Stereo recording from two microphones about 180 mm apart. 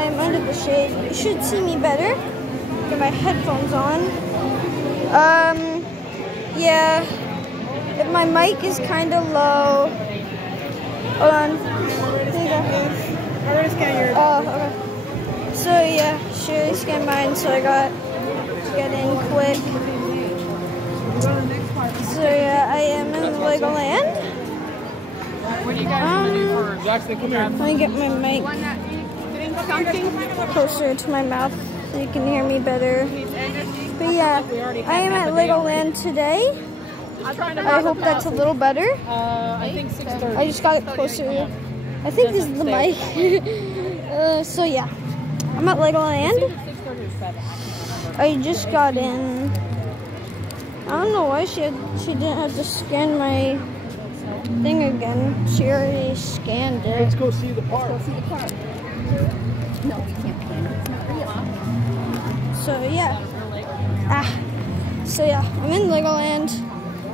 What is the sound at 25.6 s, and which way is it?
Speech, 10° right (ahead or behind).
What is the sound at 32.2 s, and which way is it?
Speech, 10° left (ahead or behind).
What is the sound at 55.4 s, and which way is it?
Speech, 5° right (ahead or behind).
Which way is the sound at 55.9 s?
20° right (ahead or behind).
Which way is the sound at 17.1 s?
Centre (ahead or behind).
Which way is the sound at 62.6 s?
30° left (ahead or behind).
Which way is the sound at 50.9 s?
5° right (ahead or behind).